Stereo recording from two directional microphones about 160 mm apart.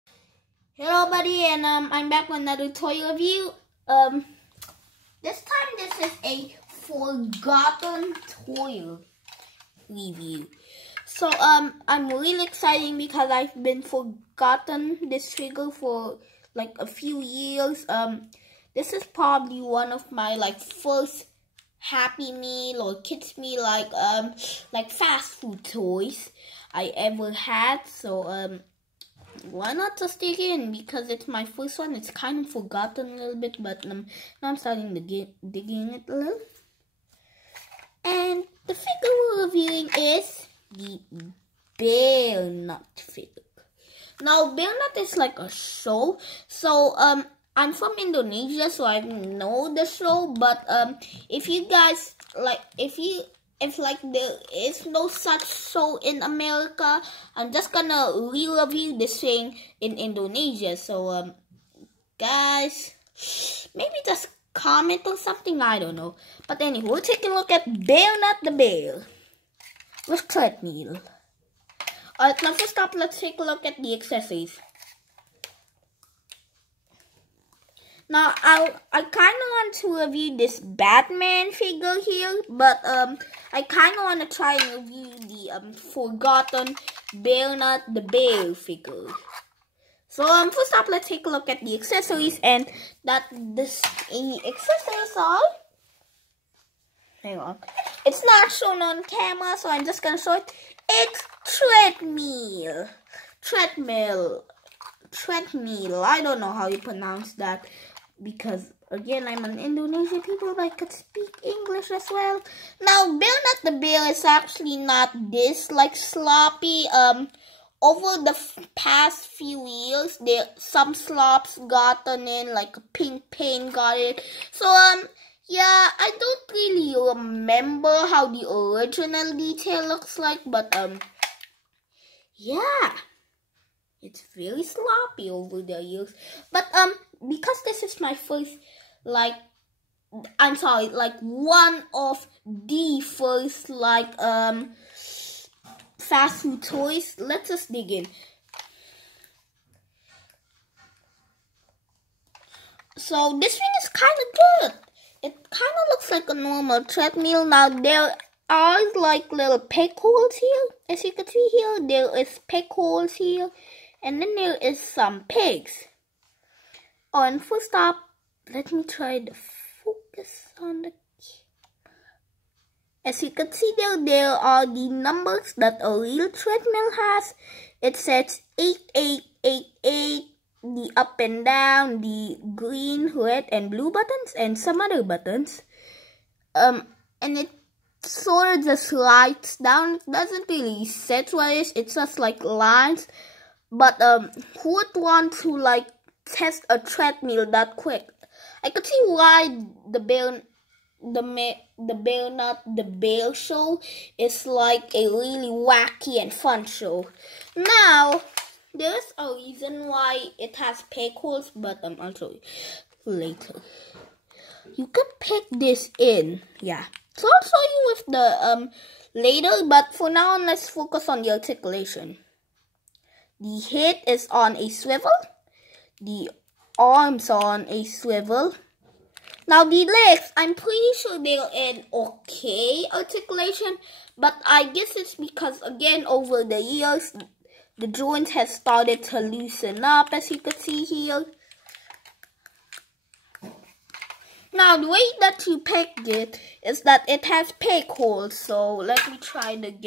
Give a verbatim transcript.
Hello, buddy, and um, I'm back with another toy review. Um, this time this is a forgotten toy review. So um, I'm really excited because I've been forgotten this figure for like a few years. Um, this is probably one of my like first Happy Meal or Kids Meal like um like fast food toys I ever had. So um. Why not just dig in? Because it's my first one. It's kind of forgotten a little bit, but um, now I'm starting to get digging it a little. And the figure we're reviewing is the Bear Nut figure. Now, Bear Nut is like a show. So, um, I'm from Indonesia, so I know the show. But um, if you guys like, if you If like there is no such show in America, I'm just gonna re-review this thing in Indonesia. So um, guys, maybe just comment or something, I don't know. But anyway, we'll take a look at Bear Nut the Bear with treadmill. Alright, now first up, let's take a look at the accessories. Now, I I kind of want to review this Batman figure here, but um, I kind of want to try and review the um forgotten Bear Nut the Bear figure. So um, first up, let's take a look at the accessories, and that this the accessories are. Hang on, it's not shown on camera, so I'm just gonna show it. It's treadmill, treadmill, treadmill. I don't know how you pronounce that. Because, again, I'm an Indonesian people, but I could speak English as well. Now, Bear Nut the Bear is actually not this, like, sloppy. Um, over the f past few years, there some slops gotten in, like, a pink paint got it. So, um, yeah, I don't really remember how the original detail looks like, but, um, yeah. It's very sloppy over the years. But, um, because this is my first, like, I'm sorry, like, one of the first, like, um, fast food toys, let's just dig in. So, this thing is kind of good. It kind of looks like a normal treadmill. Now, there are, like, little peg holes here. As you can see here, there is peg holes here. And then there is some pegs. Oh, and first up, let me try to focus on the camera. As you can see there, there are the numbers that a real treadmill has. It says eight eight eight eight, the up and down, the green, red, and blue buttons, and some other buttons. Um, and it sort of just writes down. It doesn't really say what it is. It's just like lines. But um, who would want to like test a treadmill that quick? I could see why the bear, the the Bear Nut the Bear show is like a really wacky and fun show. Now there's a reason why it has peg holes, but um, I'll show you later. You can pick this in, yeah. So I'll show you with the um later, but for now let's focus on the articulation. The head is on a swivel. The arms are on a swivel. Now the legs, I'm pretty sure they're in okay articulation. But I guess it's because, again, over the years, the joints have started to loosen up, as you can see here. Now the way that you peg it is that it has peg holes. So let me try it again.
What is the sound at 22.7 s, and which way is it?
Speech, 35° left (ahead or behind).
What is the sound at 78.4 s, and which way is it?
Speech, 20° left (ahead or behind).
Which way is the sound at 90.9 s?
25° left (ahead or behind).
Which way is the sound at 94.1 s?
15° left (ahead or behind).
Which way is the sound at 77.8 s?
25° left (ahead or behind).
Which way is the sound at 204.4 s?
30° left (ahead or behind).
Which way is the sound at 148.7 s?
30° left (ahead or behind).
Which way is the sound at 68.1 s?
20° left (ahead or behind).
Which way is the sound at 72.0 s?
25° left (ahead or behind).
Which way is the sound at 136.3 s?
15° left (ahead or behind).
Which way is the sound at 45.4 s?
25° left (ahead or behind).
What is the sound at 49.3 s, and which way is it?
Speech, 25° left (ahead or behind).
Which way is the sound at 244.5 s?
30° left (ahead or behind).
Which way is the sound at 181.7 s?
15° left (ahead or behind).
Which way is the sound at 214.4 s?
25° left (ahead or behind).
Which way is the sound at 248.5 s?
10° left (ahead or behind).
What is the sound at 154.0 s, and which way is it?
Speech, 30° left (ahead or behind).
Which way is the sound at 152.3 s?
30° left (ahead or behind).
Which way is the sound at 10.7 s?
35° left (ahead or behind).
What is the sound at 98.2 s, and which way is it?
A child's voice, 30° left (ahead or behind).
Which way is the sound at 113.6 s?
20° left (ahead or behind).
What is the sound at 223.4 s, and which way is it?
Speech, 20° left (ahead or behind).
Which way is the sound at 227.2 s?
20° left (ahead or behind).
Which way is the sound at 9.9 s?
30° left (ahead or behind).